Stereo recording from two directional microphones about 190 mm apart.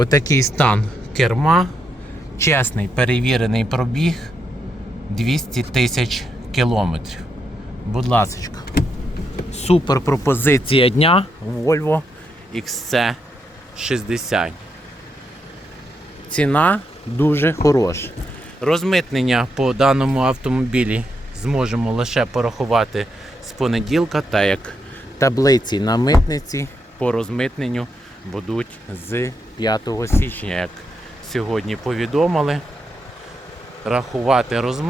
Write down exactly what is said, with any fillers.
Отакий стан керма, чесний перевірений пробіг двісті тисяч кілометрів. Будь ласка, супер пропозиція дня Volvo ікс це шістдесят. Ціна дуже хороша. Розмитнення по даному автомобілі зможемо лише порахувати з понеділка, так як таблиці на митниці по розмитненню будуть з п'ятого січня, як сьогодні повідомили. Рахувати розмитнення.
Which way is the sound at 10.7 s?
30° left (ahead or behind).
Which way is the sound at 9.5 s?
35° left (ahead or behind).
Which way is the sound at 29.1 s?
15° left (ahead or behind).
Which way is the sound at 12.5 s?
Centre (ahead or behind).